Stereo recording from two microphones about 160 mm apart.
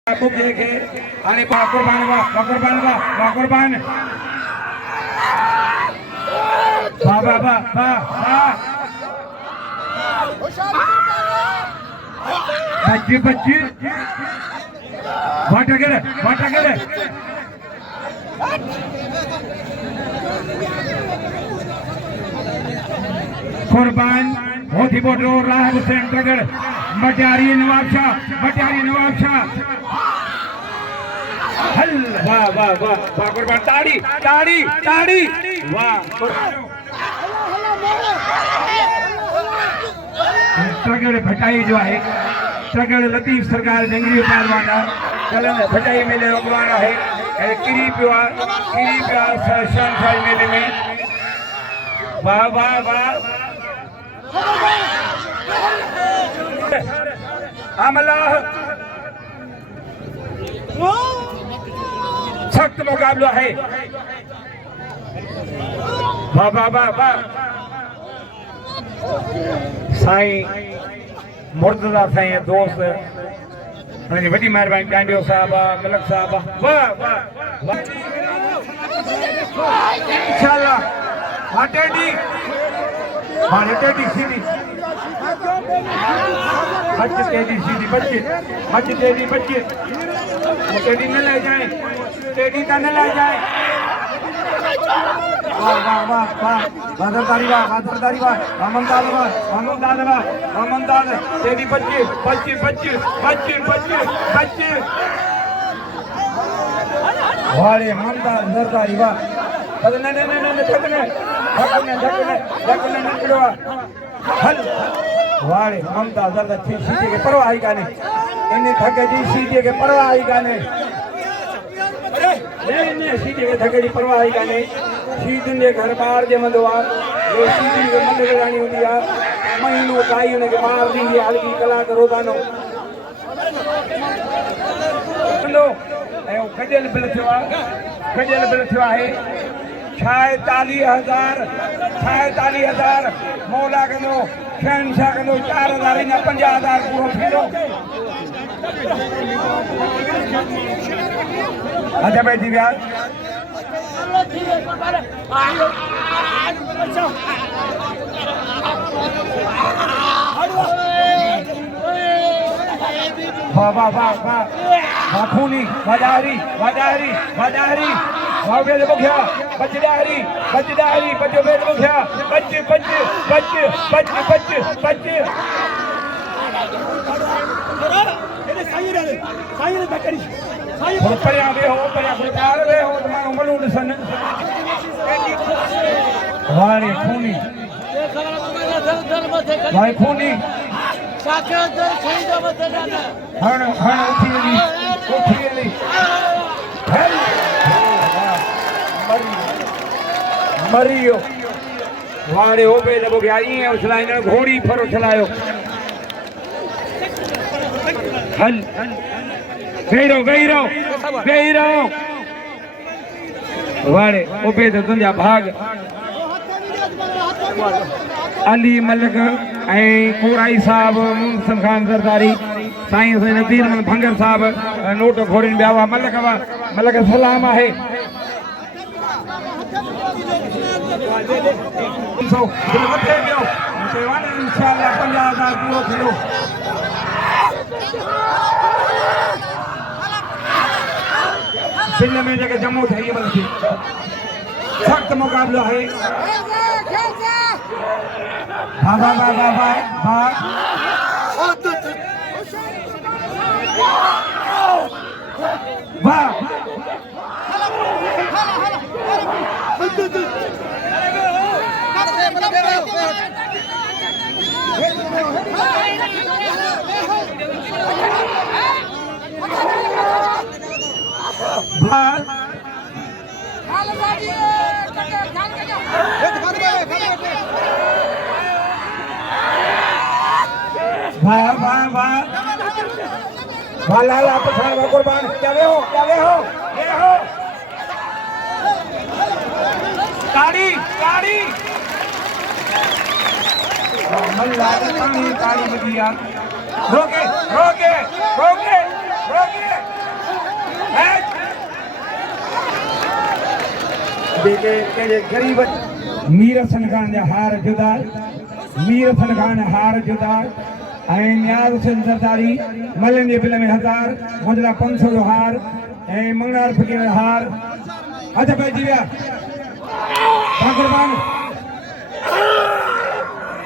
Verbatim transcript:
आणि मकरबान मकरबान मकरबान बाबा बाबा बच्ची बच्ची वाटा गेले वाटा गेले कुर्बान होती बोलो राह हुसैन ट्रगर मटियारी नवाब शाह मटियारी नवाब शाह हल वाह वाह वाह वाह कुर्बान ताड़ी ताड़ी ताड़ी वाह ट्रगर भटाई जो है ट्रगर लतीफ सरकार जंगली पहलवान कल भटाई मेले अगवान है किरी पिया किरी पिया शानशाह मेले में वाह वाह वाह अमला सख्त मुकाबला है वाह वाह वाह वाह साईं मुर्तजा साईं दोस्त वही मेहरबानी टांडियो साहब मलक साहब वाह वाह इंशाल्लाह हटेडी हाँ हटेडी सीधी बच तेरी सीधी बच्चे बच तेरी बच्चे तेरी न ले जाए तेरी का न ले जाए वाह वाह वाह वाह बादरदारी वाह बादरदारी वाह अमनदाद वाह अमनदाद वाह अमनदाद तेरी बच्चे बच्चे बच्चे बच्चे बच्चे बच्चे वाले अमनदाद जरदारी वाह अरे नहीं नहीं नहीं नहीं ठकने ठकने ठकने ठकने निकलवा हल वाले अमनदाद जरदा सीधे के परवाह ही काने इन्हें ठगे जी सीधे के परवाह ही काने नहीं नहीं सीधे के ठगे जी परवाह ही काने सीधे ने घर बाहर जे मंदवा ये सीधी के मंदिर रानी होती है महीनों काई उन्हें के मार दी है हल्की कला करो दानो लो ऐ खजल बिल थिवा खजल बिल थिवा है छाएतालीह हजार छाएतालीह हजार मौला कनो शहनशाह कनो चार हजार इन पंजाह हजार पूरो फिरो अच्छा भाई दिव्या वाह वाह वाह वाह खूनी बाजारी बाजारी बाजारी वेद मुखिया बचदारी बचदारी बचो वेद मुखिया बच बच बच बच बच बच ਹੁਣ ਭਰਿਆ ਦੇ ਹੋ ਭਰਿਆ ਫੁਲਕਾਰ ਦੇ ਹੋ ਮੈਂ ਉਮਰ ਨੂੰ ਲਸਨ ਵਾਰੇ ਖੂਨੀ ਵਾਈ ਖੂਨੀ ਸਾਕੇ ਦੇ ਖੇਂਦਾ ਮਤੇ ਜਾਣਾ ਹਣ ਹਣ ਉੱਠੀ ਲਈ ਉੱਠੀ ਲਈ मरियो वारे हो पे जब आई है उछला इन्होंने घोड़ी पर उछलायो हल गई रहो गई रहो गई रहो वारे हो पे तो तुंजा भाग अली मलिक ऐ कोराई साहब मुंसम खान सरदारी साईं से नज़ीर भंगर साहब नोट घोड़िन ब्यावा मलिक वा मलिक सलाम है सौ मथे पियो सेवाने इंशाअल्लाह पंजाह हज़ार पूरो थियो सिंध में जेके जमो ठही बल्कि सख्त मुकाबलो है हा हा हा हा हा वाह वाह वाह वाह वाह लाला पछाड़ कुर्बान क्या वे हो क्या वे हो ये हो गाड़ी गाड़ी मल्ला पानी तारी बजी यार रोके रोके रोके रोके है देखे के गरीब मीर हसन खान जा हार जुदा मीर हसन खान हार जुदा ऐं न्याज़ हुसैन सरदारी मलन जे फिल्म हजार मुंहिंजा पंज सौ जो हार ऐं मंगनार फकीर हार हथ पइजी विया कुर्बान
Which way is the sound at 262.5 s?
90° left.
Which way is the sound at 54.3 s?
Centre (ahead or behind).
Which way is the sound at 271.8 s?
25° left (ahead or behind).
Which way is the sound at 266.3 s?
35° right (ahead or behind).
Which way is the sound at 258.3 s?
55° left (ahead or behind).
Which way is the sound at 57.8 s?
20° left (ahead or behind).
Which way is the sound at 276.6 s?
50° left (ahead or behind).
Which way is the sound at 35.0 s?
55° left (ahead or behind).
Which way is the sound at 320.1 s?
Centre (ahead or behind).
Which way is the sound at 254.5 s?
15° left (ahead or behind).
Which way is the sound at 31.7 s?
45° left (ahead or behind).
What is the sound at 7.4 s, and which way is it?
Speech, 50° left (ahead or behind).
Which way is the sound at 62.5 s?
35° left (ahead or behind).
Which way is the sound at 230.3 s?
90° left.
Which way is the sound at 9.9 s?
10° left (ahead or behind).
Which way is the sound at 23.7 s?
60° left (ahead or behind).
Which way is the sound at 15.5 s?
65° left (ahead or behind).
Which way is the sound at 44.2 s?
Centre (ahead or behind).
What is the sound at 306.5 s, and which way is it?
A man's voice, 55° right (ahead or behind).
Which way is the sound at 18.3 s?
5° right (ahead or behind).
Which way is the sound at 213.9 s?
5° left (ahead or behind).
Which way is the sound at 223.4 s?
Centre (ahead or behind).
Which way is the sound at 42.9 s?
85° left.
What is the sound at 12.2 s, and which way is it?
Speech, centre (ahead or behind).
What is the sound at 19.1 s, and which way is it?
Speech, 30° right (ahead or behind).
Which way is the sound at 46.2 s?
15° left (ahead or behind).